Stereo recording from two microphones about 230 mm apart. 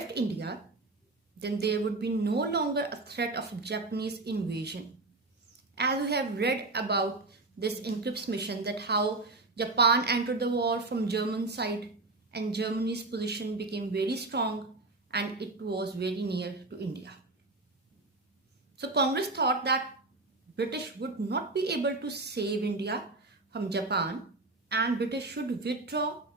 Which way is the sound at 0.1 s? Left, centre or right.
Right.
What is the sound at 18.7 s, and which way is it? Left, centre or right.
Speech, right.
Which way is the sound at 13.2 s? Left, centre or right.
Right.